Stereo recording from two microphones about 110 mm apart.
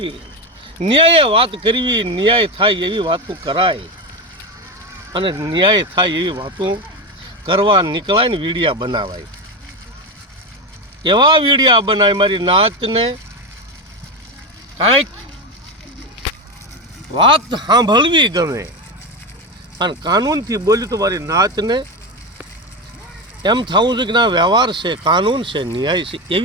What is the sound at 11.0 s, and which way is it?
Speech, 45° right (ahead or behind).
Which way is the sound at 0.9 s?
55° right (ahead or behind).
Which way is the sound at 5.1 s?
45° right (ahead or behind).